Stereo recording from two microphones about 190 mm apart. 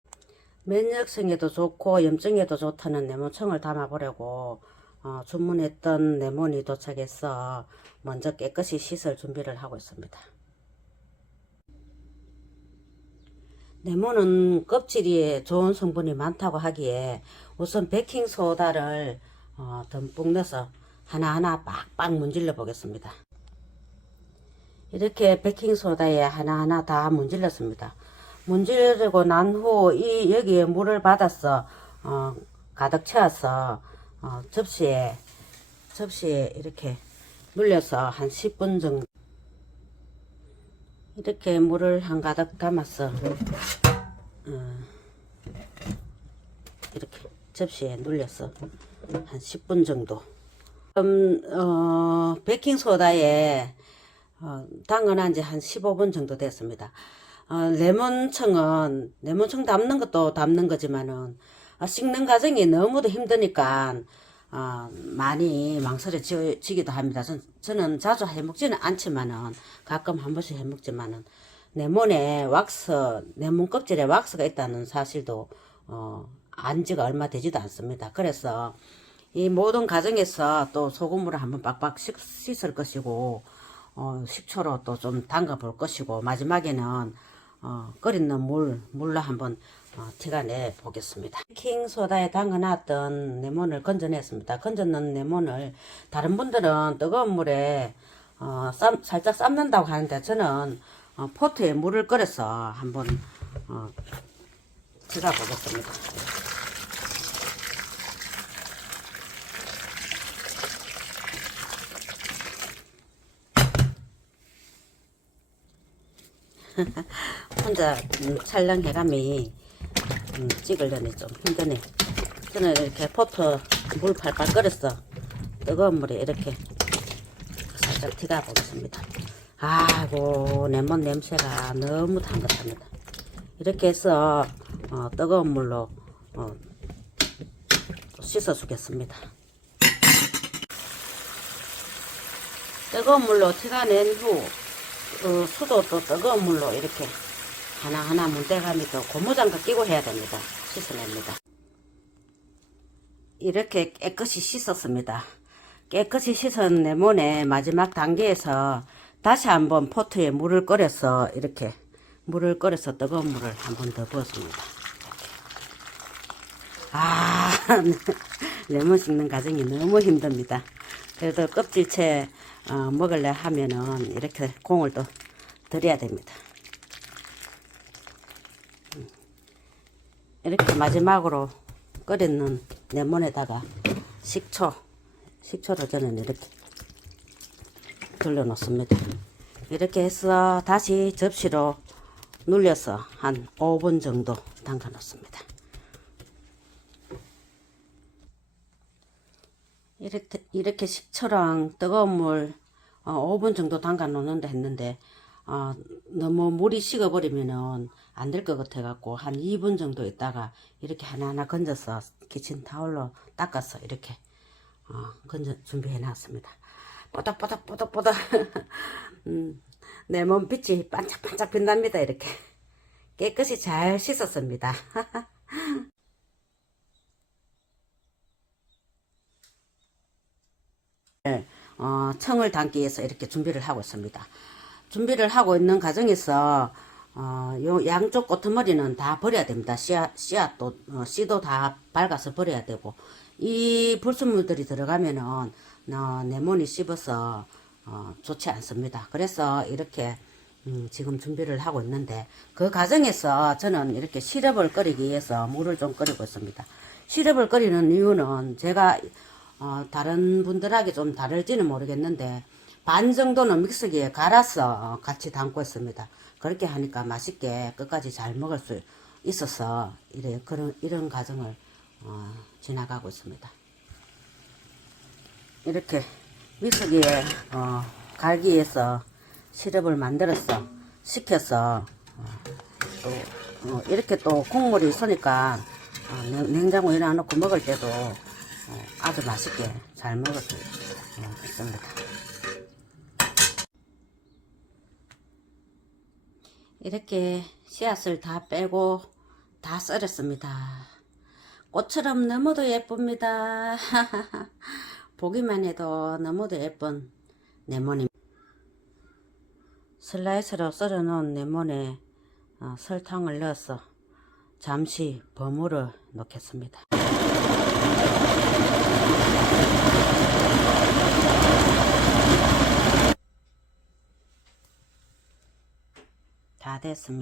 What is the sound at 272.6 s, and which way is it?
Speech, 20° right (ahead or behind).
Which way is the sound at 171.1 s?
Centre (ahead or behind).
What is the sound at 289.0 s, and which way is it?
Speech, 10° right (ahead or behind).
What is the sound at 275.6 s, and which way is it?
Speech, 15° right (ahead or behind).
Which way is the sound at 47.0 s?
Centre (ahead or behind).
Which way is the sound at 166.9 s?
5° left (ahead or behind).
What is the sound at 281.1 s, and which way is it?
Speech, 15° right (ahead or behind).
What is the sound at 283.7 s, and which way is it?
Speech, 15° right (ahead or behind).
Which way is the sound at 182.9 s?
15° left (ahead or behind).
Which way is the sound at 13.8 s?
5° left (ahead or behind).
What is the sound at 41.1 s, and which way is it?
Speech, 5° right (ahead or behind).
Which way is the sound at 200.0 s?
20° right (ahead or behind).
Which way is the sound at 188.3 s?
10° left (ahead or behind).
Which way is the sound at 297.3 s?
20° right (ahead or behind).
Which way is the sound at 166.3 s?
5° left (ahead or behind).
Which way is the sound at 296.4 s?
20° right (ahead or behind).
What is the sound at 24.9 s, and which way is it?
Speech, 5° right (ahead or behind).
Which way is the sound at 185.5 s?
15° left (ahead or behind).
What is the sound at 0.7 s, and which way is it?
Speech, 5° right (ahead or behind).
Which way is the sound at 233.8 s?
15° right (ahead or behind).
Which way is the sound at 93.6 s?
5° right (ahead or behind).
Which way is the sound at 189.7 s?
Centre (ahead or behind).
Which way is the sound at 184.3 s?
Centre (ahead or behind).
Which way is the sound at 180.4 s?
Centre (ahead or behind).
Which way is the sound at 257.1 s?
10° right (ahead or behind).